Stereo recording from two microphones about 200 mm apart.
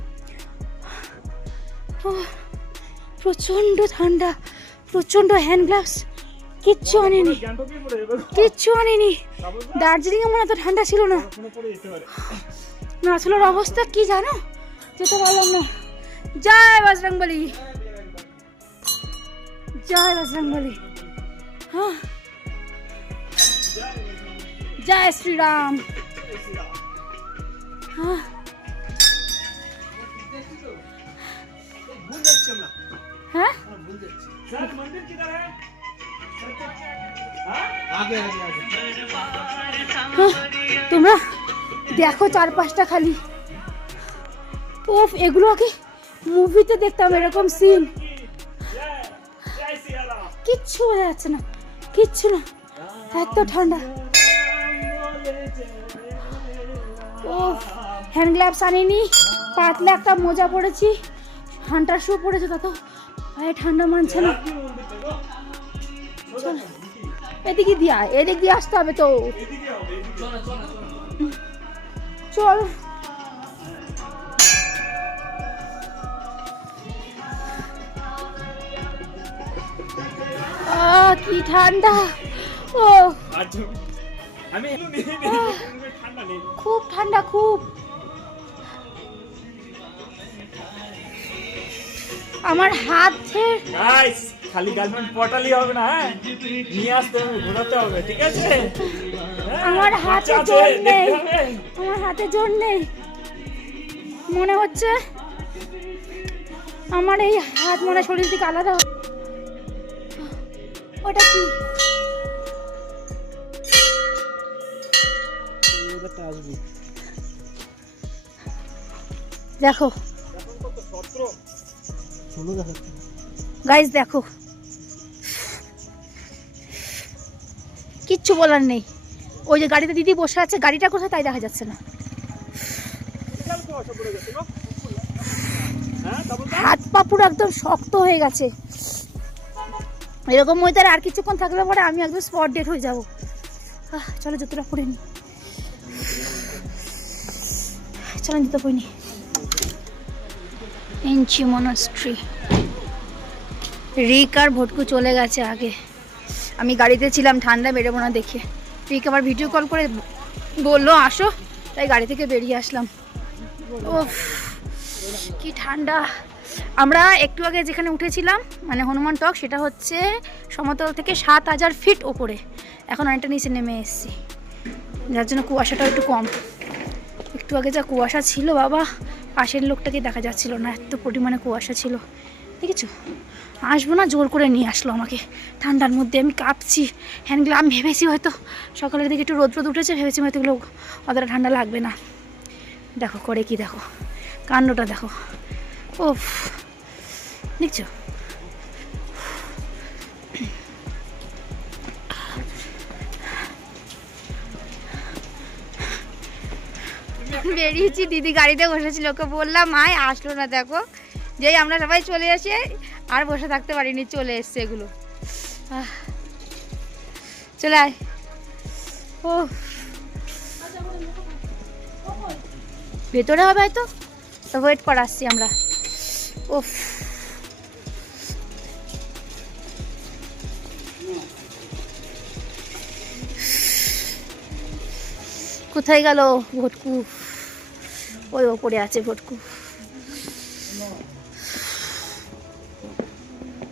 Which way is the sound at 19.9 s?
15° right (ahead or behind).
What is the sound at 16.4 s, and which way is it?
Speech, centre (ahead or behind).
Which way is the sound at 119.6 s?
15° left (ahead or behind).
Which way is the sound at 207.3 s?
5° left (ahead or behind).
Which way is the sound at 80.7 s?
25° left (ahead or behind).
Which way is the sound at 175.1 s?
10° left (ahead or behind).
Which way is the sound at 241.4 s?
15° left (ahead or behind).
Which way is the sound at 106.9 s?
Centre (ahead or behind).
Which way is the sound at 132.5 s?
5° left (ahead or behind).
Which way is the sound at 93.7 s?
20° left (ahead or behind).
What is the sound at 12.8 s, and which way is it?
Speech, centre (ahead or behind).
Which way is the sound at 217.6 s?
Centre (ahead or behind).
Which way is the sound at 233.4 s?
5° left (ahead or behind).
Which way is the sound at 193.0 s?
10° left (ahead or behind).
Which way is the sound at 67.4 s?
30° left (ahead or behind).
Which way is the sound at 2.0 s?
5° left (ahead or behind).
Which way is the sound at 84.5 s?
55° left (ahead or behind).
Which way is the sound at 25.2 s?
20° left (ahead or behind).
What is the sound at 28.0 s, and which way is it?
Speech, 25° left (ahead or behind).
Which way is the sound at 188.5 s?
25° left (ahead or behind).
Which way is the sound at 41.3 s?
25° left (ahead or behind).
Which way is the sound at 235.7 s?
5° left (ahead or behind).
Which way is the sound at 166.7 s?
5° right (ahead or behind).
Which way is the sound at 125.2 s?
10° left (ahead or behind).